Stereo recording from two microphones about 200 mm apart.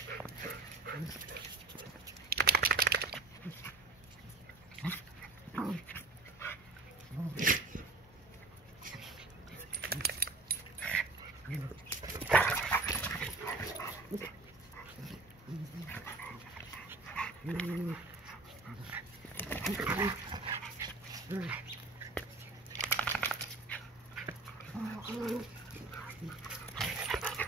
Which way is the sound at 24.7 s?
5° left (ahead or behind).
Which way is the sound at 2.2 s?
50° right (ahead or behind).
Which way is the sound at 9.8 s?
50° right (ahead or behind).